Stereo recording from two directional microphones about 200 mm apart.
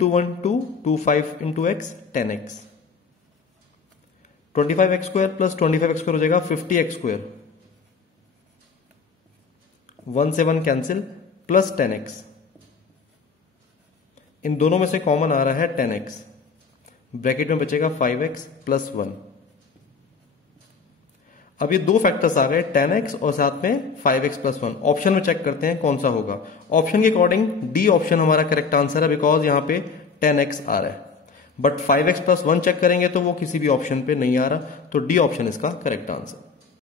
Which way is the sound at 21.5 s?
40° left (ahead or behind).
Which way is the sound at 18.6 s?
45° left (ahead or behind).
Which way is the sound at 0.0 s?
35° left (ahead or behind).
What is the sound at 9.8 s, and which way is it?
A man's voice, 35° left (ahead or behind).